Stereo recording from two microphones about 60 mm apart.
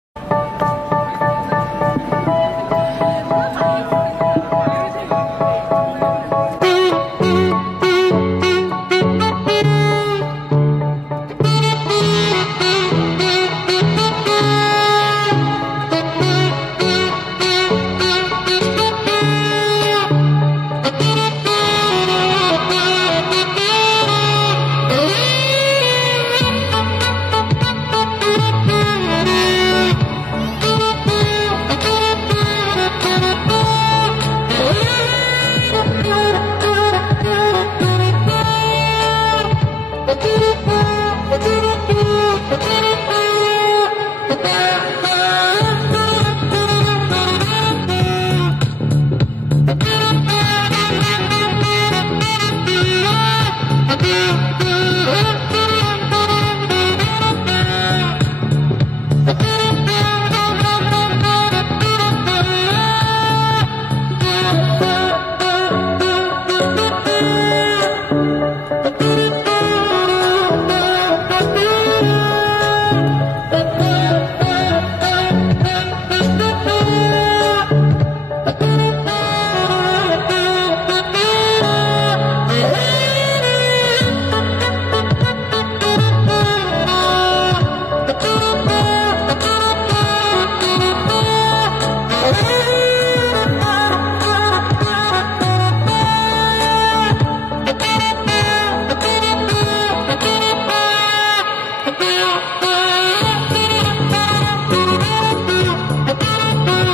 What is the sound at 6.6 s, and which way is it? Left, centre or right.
Music, centre.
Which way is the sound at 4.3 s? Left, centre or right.
Left.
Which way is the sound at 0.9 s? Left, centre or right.
Centre.